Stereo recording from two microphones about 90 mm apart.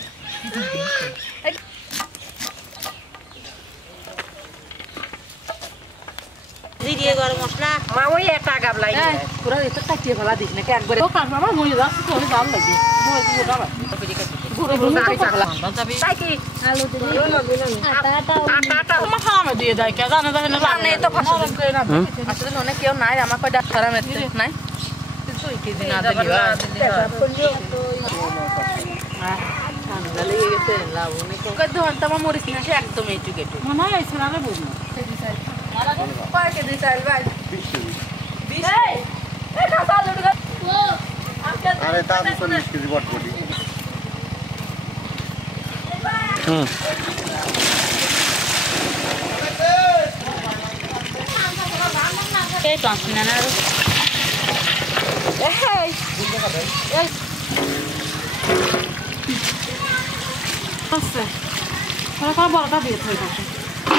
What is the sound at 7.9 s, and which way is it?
Speech, 15° right (ahead or behind).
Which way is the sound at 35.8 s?
50° right (ahead or behind).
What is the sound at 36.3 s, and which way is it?
Speech, 35° right (ahead or behind).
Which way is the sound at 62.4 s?
15° left (ahead or behind).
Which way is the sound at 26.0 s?
5° left (ahead or behind).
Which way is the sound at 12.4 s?
40° left (ahead or behind).